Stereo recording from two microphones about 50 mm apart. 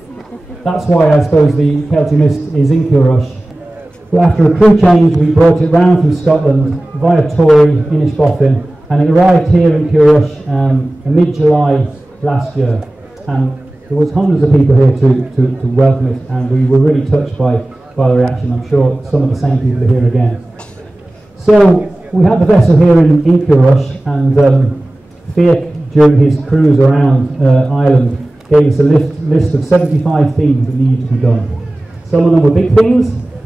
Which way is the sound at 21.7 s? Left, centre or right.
Centre.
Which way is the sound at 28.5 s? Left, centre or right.
Centre.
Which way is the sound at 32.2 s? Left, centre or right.
Centre.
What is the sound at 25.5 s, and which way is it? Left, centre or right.
A man's voice, centre.